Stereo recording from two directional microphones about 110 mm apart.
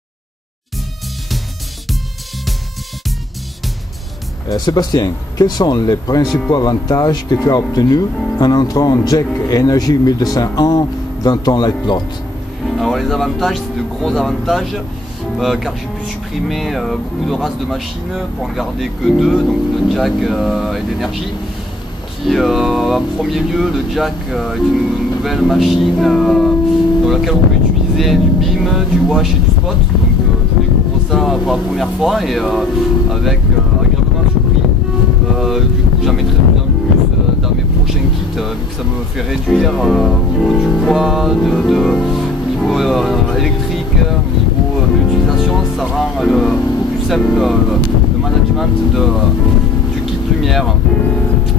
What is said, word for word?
Euh, Sébastien, quels sont les principaux avantages que tu as obtenus en entrant en Jack Energy mille deux cent un dans ton Lightplot? Alors les avantages, c'est de gros avantages euh, car j'ai pu supprimer euh, beaucoup de races de machines pour en garder que deux, donc le Jack euh, et l'énergie. Qui, euh, en premier lieu, le Jack euh, est une nouvelle machine euh, dans laquelle on peut utiliser du beam, du wash et du spot. Donc euh, je découvre ça pour la première fois et euh, avec euh, agréablement surpris. Euh, du coup j'en mettrai de plus en plus euh, dans mes prochains kits euh, vu que ça me fait réduire euh, au niveau du poids, de, de, au niveau euh, électrique, au niveau euh, de l'utilisation. Ça rend le, beaucoup plus simple euh, le management de, du kit lumière.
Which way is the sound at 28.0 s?
Centre (ahead or behind).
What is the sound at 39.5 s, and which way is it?
Speech, 5° left (ahead or behind).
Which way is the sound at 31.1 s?
Centre (ahead or behind).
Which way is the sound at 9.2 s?
20° left (ahead or behind).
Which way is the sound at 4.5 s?
40° left (ahead or behind).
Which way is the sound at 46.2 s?
5° left (ahead or behind).